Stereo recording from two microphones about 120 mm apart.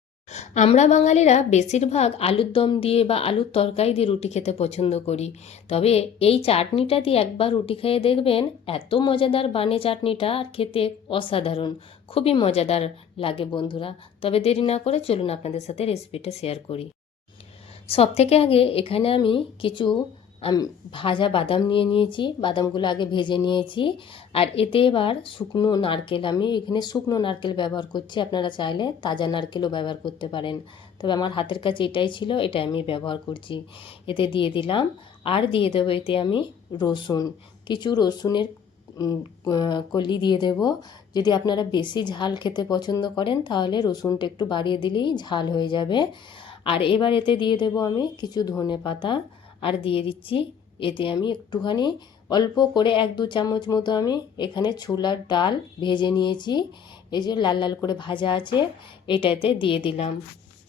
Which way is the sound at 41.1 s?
35° left (ahead or behind).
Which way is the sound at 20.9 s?
45° left (ahead or behind).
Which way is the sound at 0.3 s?
70° left (ahead or behind).